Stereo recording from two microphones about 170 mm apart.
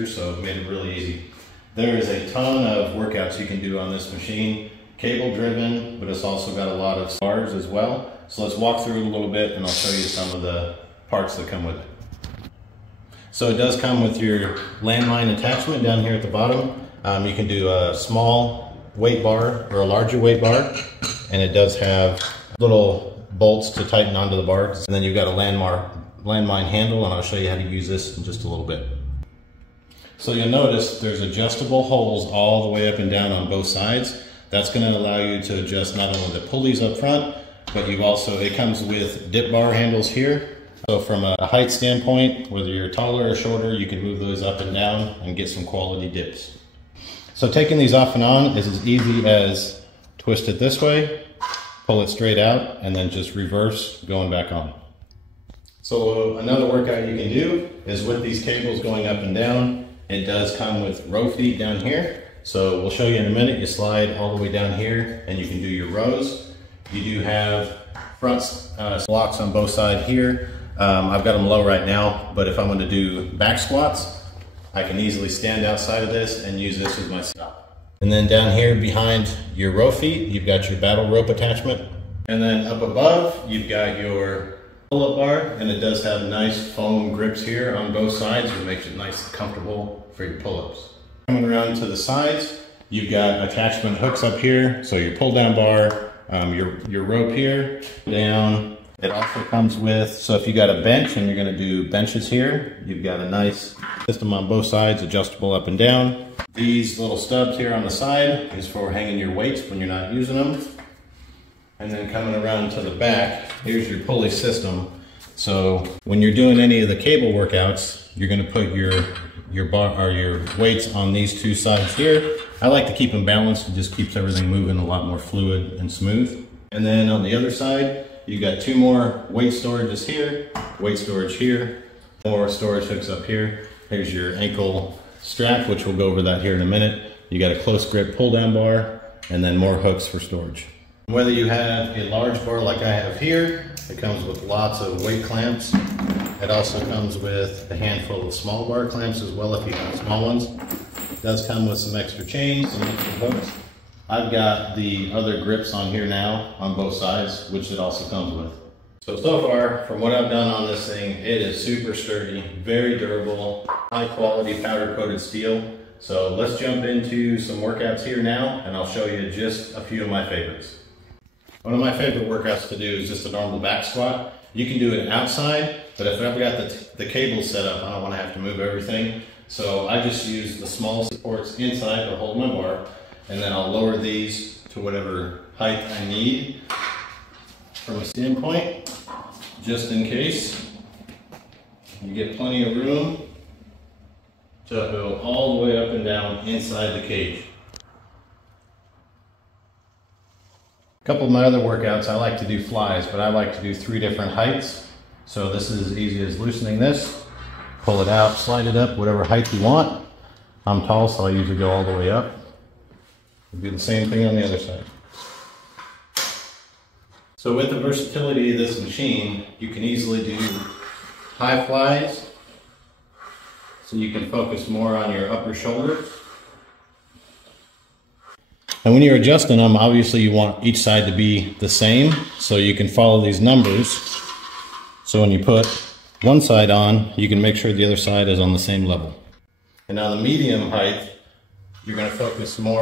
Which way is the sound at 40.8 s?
45° left (ahead or behind).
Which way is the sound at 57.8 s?
25° left (ahead or behind).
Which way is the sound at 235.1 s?
30° right (ahead or behind).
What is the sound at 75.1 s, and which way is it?
Speech, 30° left (ahead or behind).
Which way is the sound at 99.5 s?
15° left (ahead or behind).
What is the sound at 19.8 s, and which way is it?
Speech, 30° left (ahead or behind).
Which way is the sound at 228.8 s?
45° right (ahead or behind).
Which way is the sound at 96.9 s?
70° left (ahead or behind).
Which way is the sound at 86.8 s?
Centre (ahead or behind).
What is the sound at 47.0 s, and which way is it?
Speech, 40° left (ahead or behind).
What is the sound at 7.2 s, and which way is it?
Speech, 25° left (ahead or behind).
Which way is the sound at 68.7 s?
15° left (ahead or behind).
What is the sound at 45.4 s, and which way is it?
Speech, 55° left (ahead or behind).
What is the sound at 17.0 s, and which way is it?
Speech, 25° left (ahead or behind).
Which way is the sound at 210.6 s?
15° right (ahead or behind).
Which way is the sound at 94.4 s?
60° left (ahead or behind).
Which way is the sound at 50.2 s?
55° left (ahead or behind).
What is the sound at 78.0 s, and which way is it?
Speech, 35° left (ahead or behind).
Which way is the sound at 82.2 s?
10° left (ahead or behind).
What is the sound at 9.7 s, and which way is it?
Speech, centre (ahead or behind).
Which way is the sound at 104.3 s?
40° left (ahead or behind).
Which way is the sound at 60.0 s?
10° left (ahead or behind).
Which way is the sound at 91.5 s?
20° left (ahead or behind).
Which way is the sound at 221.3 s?
10° left (ahead or behind).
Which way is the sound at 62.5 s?
40° left (ahead or behind).